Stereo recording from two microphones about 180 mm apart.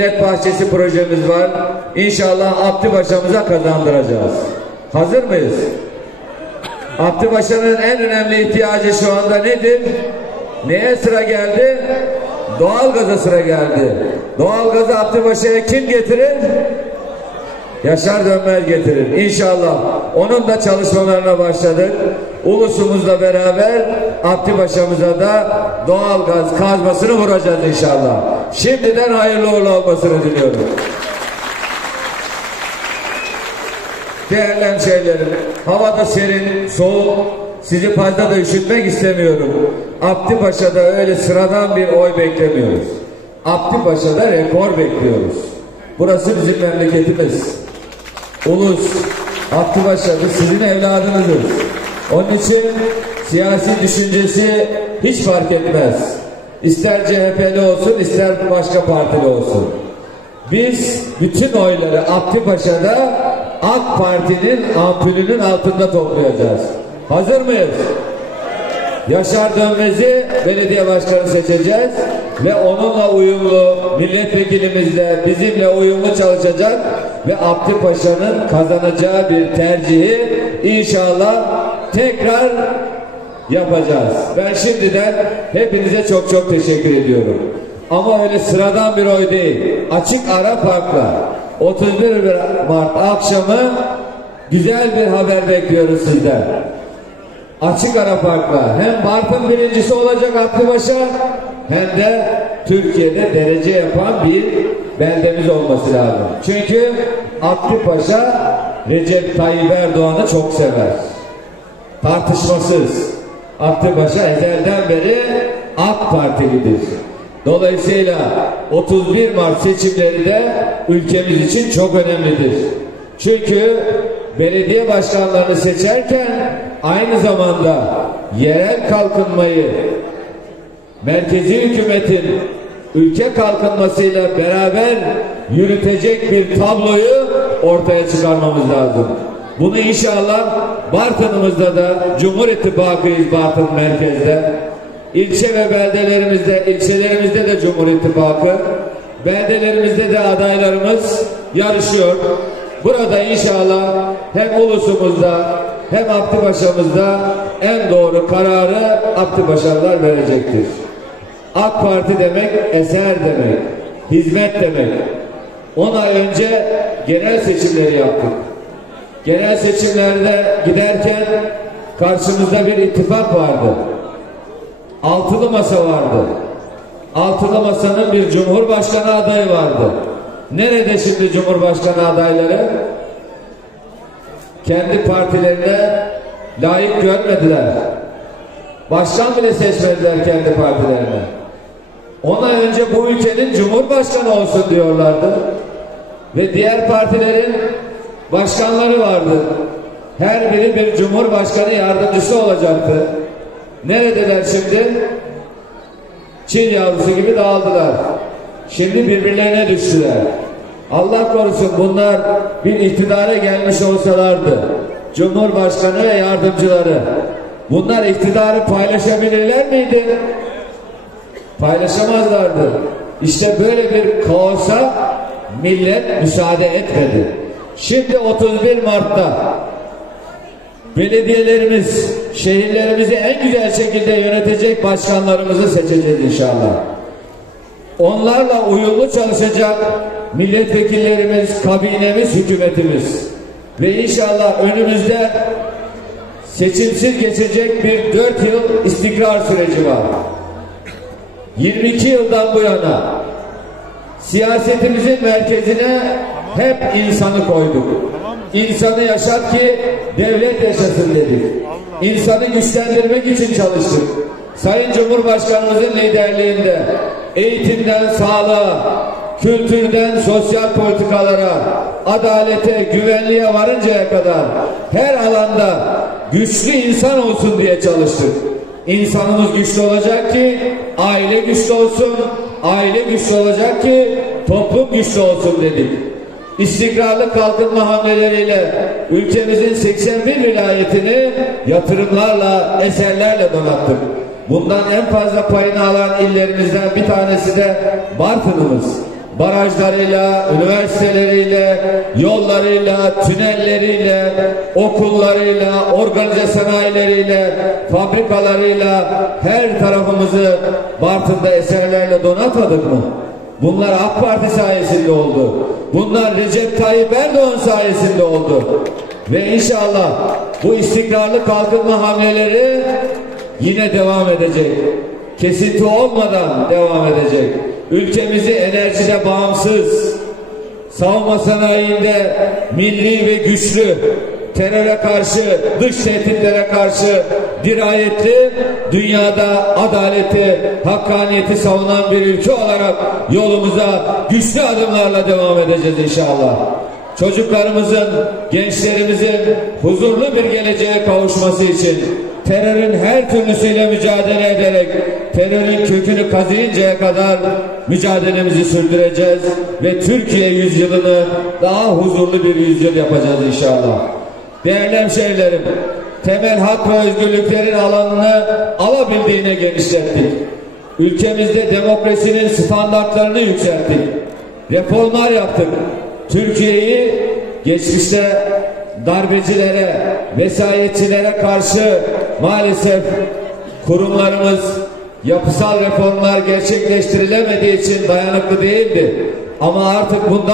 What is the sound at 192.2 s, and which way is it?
A man's voice, 25° right (ahead or behind).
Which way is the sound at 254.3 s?
25° right (ahead or behind).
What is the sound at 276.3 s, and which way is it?
Speech, 30° right (ahead or behind).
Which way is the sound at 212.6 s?
30° right (ahead or behind).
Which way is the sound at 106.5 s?
25° right (ahead or behind).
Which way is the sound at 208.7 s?
30° right (ahead or behind).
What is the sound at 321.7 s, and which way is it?
A man's voice, 30° right (ahead or behind).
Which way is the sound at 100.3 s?
30° right (ahead or behind).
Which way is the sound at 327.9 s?
30° right (ahead or behind).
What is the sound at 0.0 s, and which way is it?
A man's voice, 15° right (ahead or behind).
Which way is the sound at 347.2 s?
30° right (ahead or behind).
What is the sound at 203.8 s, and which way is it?
A man's voice, 30° right (ahead or behind).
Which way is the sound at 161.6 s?
30° right (ahead or behind).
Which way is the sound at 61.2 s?
30° right (ahead or behind).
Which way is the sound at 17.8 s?
15° right (ahead or behind).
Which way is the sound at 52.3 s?
25° right (ahead or behind).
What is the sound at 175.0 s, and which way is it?
A man's voice, 30° right (ahead or behind).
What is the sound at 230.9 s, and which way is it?
A man's voice, 30° right (ahead or behind).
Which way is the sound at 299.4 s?
30° right (ahead or behind).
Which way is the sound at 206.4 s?
30° right (ahead or behind).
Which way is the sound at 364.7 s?
30° right (ahead or behind).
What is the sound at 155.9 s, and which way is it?
A man's voice, 30° right (ahead or behind).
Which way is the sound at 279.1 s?
30° right (ahead or behind).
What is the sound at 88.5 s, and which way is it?
Speech, 30° right (ahead or behind).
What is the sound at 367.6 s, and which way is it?
A man's voice, 30° right (ahead or behind).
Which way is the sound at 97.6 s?
30° right (ahead or behind).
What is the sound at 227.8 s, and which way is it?
A man's voice, 25° right (ahead or behind).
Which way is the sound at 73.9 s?
30° right (ahead or behind).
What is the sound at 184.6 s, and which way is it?
A man's voice, 30° right (ahead or behind).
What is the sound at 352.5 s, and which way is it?
A man's voice, 35° right (ahead or behind).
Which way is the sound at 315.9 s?
30° right (ahead or behind).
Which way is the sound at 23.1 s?
20° right (ahead or behind).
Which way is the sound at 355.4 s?
30° right (ahead or behind).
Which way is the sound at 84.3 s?
30° right (ahead or behind).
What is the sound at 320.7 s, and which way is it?
A man's voice, 30° right (ahead or behind).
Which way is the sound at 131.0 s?
30° right (ahead or behind).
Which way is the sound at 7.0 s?
15° right (ahead or behind).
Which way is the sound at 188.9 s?
30° right (ahead or behind).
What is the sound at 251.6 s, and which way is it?
Speech, 25° right (ahead or behind).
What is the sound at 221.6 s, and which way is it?
A man's voice, 30° right (ahead or behind).